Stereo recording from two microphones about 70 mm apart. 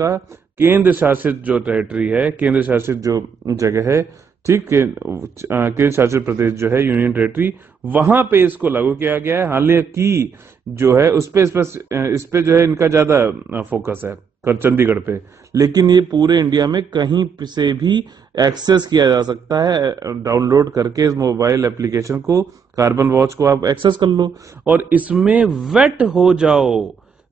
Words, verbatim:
का केंद्र शासित जो टेरिटरी है, केंद्र शासित जो जगह है, ठीक, केंद्र शासित प्रदेश जो है, यूनियन टेरिटरी, वहां पे इसको लागू किया गया है। हालांकि जो है उस पे इस पे इस पे जो है इनका ज्यादा फोकस है चंडीगढ़ पे, लेकिन ये पूरे इंडिया में कहीं से भी एक्सेस किया जा सकता है। डाउनलोड करके इस मोबाइल एप्लीकेशन को, कार्बन वॉच को आप एक्सेस कर लो और इसमें वेट हो जाओ।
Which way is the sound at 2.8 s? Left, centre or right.
Right.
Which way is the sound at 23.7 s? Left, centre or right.
Right.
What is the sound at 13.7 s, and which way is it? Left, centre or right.
Speech, right.